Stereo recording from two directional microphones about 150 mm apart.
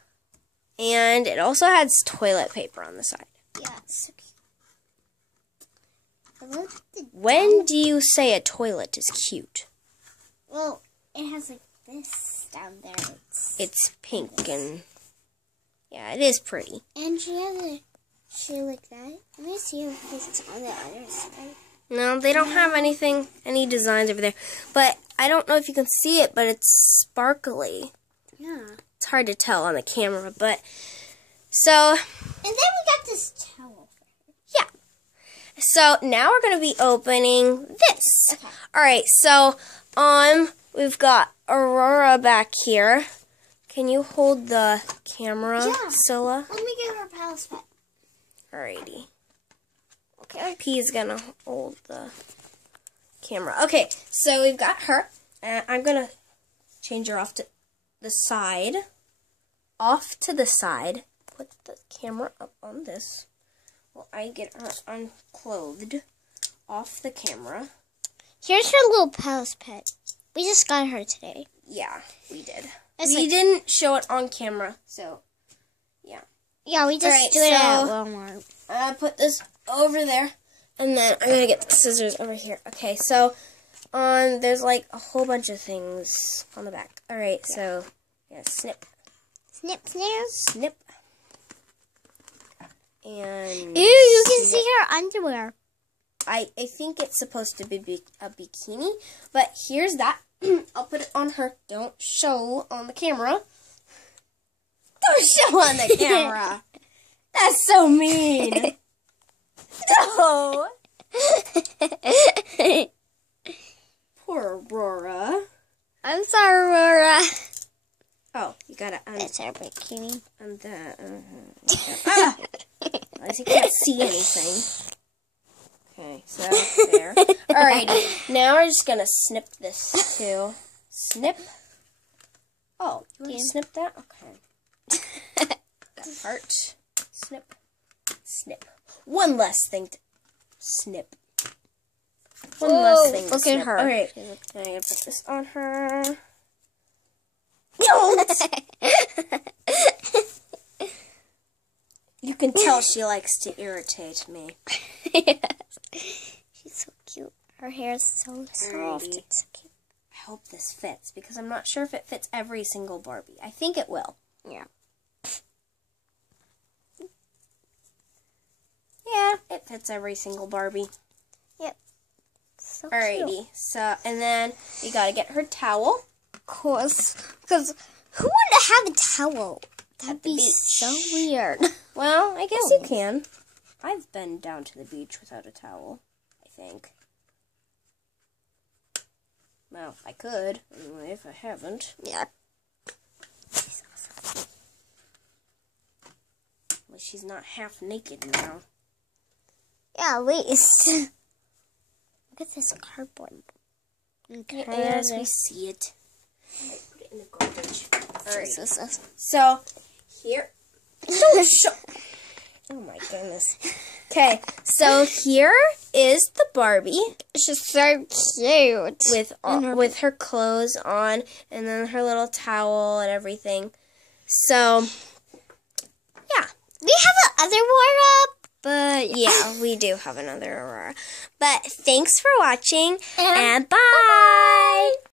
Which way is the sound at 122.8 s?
20° right (ahead or behind).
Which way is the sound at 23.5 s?
10° left (ahead or behind).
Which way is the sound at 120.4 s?
5° left (ahead or behind).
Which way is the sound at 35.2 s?
5° left (ahead or behind).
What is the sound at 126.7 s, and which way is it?
Speech, centre (ahead or behind).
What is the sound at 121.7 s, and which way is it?
Speech, 25° right (ahead or behind).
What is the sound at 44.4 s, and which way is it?
A woman's voice, 20° left (ahead or behind).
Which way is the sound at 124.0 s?
5° right (ahead or behind).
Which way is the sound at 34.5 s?
5° left (ahead or behind).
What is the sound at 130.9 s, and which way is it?
A child's voice, 10° right (ahead or behind).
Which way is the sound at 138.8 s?
10° right (ahead or behind).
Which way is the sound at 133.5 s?
10° left (ahead or behind).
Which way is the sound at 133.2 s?
Centre (ahead or behind).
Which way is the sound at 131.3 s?
25° right (ahead or behind).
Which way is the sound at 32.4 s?
30° right (ahead or behind).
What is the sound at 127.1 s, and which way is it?
A child's voice, 10° right (ahead or behind).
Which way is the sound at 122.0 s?
10° left (ahead or behind).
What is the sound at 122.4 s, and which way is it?
A child's voice, 5° right (ahead or behind).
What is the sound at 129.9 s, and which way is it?
Speech, 25° right (ahead or behind).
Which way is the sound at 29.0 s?
15° left (ahead or behind).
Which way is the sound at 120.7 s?
5° right (ahead or behind).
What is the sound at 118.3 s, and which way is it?
Speech, 5° left (ahead or behind).